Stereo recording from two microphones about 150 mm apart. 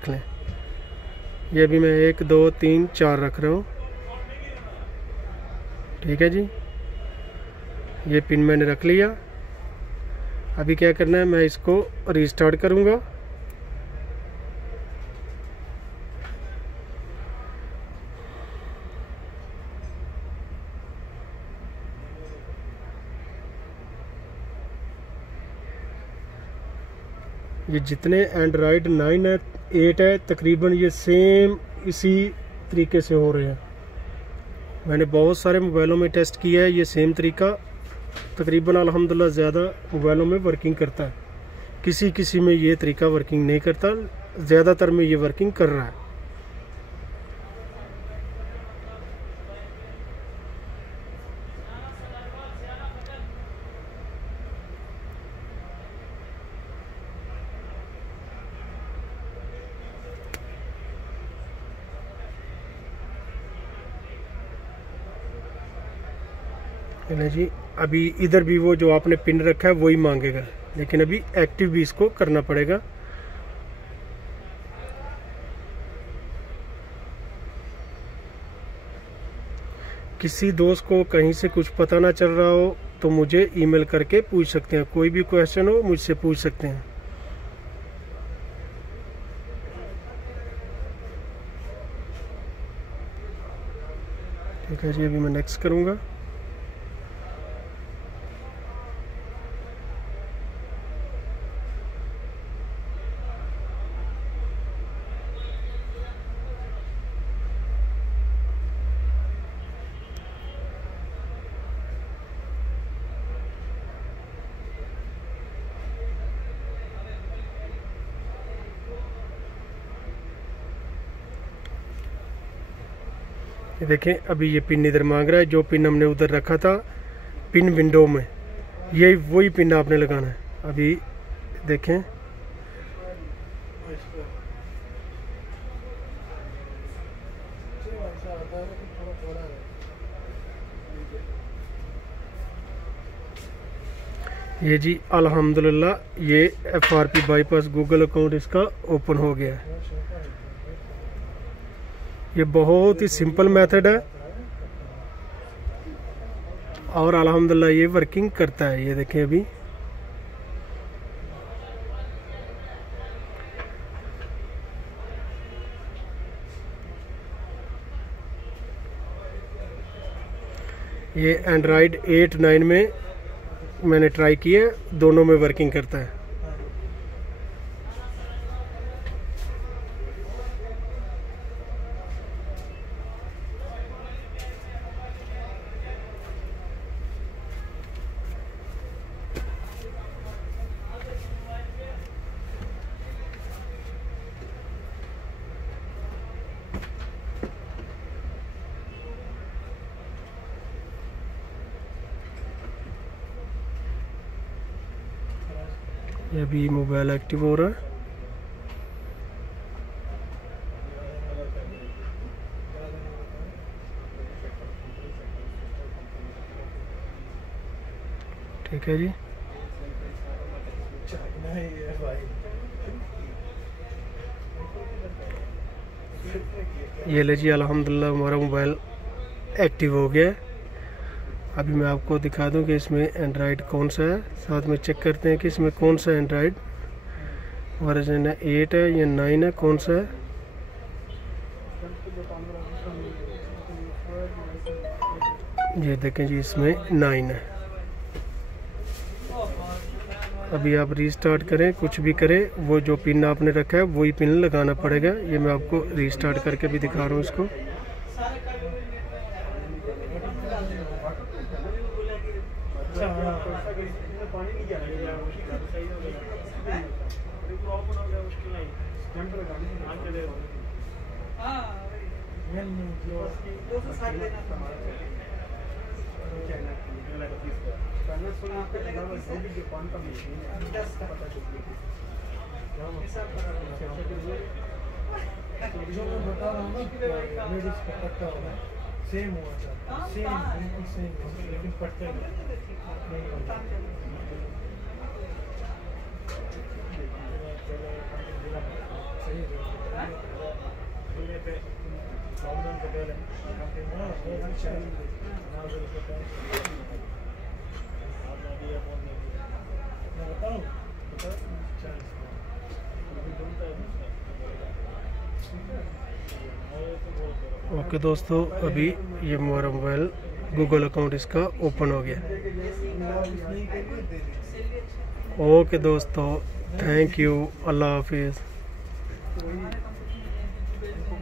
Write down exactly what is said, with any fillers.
ये भी मैं एक दो तीन चार रख रहा हूँ, ठीक है जी। ये पिन मैंने रख लिया। अभी क्या करना है, मैं इसको रीस्टार्ट करूँगा। ये जितने एंड्रॉयड नाइन है एट है तकरीबन ये सेम इसी तरीके से हो रहे हैं। मैंने बहुत सारे मोबाइलों में टेस्ट किया है, ये सेम तरीका तकरीबन अल्हम्दुलिल्लाह ज़्यादा मोबाइलों में वर्किंग करता है। किसी किसी में ये तरीका वर्किंग नहीं करता, ज़्यादातर में ये वर्किंग कर रहा है। जी अभी इधर भी वो जो आपने पिन रखा है वही मांगेगा, लेकिन अभी एक्टिव भी इसको करना पड़ेगा। किसी दोस्त को कहीं से कुछ पता ना चल रहा हो तो मुझे ईमेल करके पूछ सकते हैं, कोई भी क्वेश्चन हो मुझसे पूछ सकते हैं। ठीक है जी, अभी मैं नेक्स्ट करूंगा। देखें अभी ये पिन इधर मांग रहा है, जो पिन हमने उधर रखा था पिन विंडो में, यही वही पिन आपने लगाना है। अभी देखें ये जी अल्हम्दुलिल्लाह ये F R P bypass Google account इसका ओपन हो गया है। ये बहुत ही सिंपल मेथड है और अल्हम्दुलिल्लाह ये वर्किंग करता है। ये देखें अभी ये एंड्रॉयड एट नाइन में मैंने ट्राई किया, दोनों में वर्किंग करता है। अभी मोबाइल एक्टिव हो रहा है। ठीक है जी। ये ले जी, अल्हम्दुलिल्लाह हमारा मोबाइल एक्टिव हो गया। अभी मैं आपको दिखा दूं कि इसमें एंड्रॉयड कौन सा है, साथ में चेक करते हैं कि इसमें कौन सा एंड्रॉयड वर्जन है, एट है या नाइन है, कौन सा है। ये देखें जी, इसमें नाइन है। अभी आप रीस्टार्ट करें, कुछ भी करें, वो जो पिन आपने रखा है वही पिन लगाना पड़ेगा। ये मैं आपको रीस्टार्ट करके भी दिखा रहा हूँ इसको। सेम हुआ था, सेम बिल्कुल सेम, लेकिन पट्टे ओके दोस्तों, अभी ये हमारा मोबाइल गूगल अकाउंट इसका ओपन हो गया। ओके दोस्तों, थैंक यू, अल्लाह हाफिज़।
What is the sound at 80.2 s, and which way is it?
Speech, 20° right (ahead or behind).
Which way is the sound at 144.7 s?
15° right (ahead or behind).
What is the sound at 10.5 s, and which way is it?
Speech, 15° right (ahead or behind).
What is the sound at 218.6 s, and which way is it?
Speech, 10° right (ahead or behind).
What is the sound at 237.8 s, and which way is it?
Speech, 10° right (ahead or behind).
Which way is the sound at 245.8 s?
10° right (ahead or behind).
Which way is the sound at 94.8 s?
20° right (ahead or behind).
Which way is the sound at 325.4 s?
10° right (ahead or behind).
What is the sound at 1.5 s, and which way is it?
Speech, 15° right (ahead or behind).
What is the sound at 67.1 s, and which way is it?
A man's voice, 20° right (ahead or behind).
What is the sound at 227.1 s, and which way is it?
Speech, 10° right (ahead or behind).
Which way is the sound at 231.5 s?
5° right (ahead or behind).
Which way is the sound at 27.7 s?
20° right (ahead or behind).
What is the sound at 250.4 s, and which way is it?
Speech, 10° right (ahead or behind).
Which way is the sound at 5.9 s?
15° right (ahead or behind).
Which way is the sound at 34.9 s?
20° right (ahead or behind).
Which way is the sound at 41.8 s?
20° right (ahead or behind).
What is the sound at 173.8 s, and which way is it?
Speech, 10° right (ahead or behind).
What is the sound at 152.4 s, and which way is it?
Speech, 15° right (ahead or behind).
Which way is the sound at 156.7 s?
10° right (ahead or behind).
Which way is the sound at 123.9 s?
15° right (ahead or behind).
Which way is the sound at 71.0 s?
15° right (ahead or behind).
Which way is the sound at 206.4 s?
10° right (ahead or behind).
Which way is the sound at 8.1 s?
15° right (ahead or behind).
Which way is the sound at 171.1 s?
10° right (ahead or behind).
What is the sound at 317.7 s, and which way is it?
Speech, centre (ahead or behind).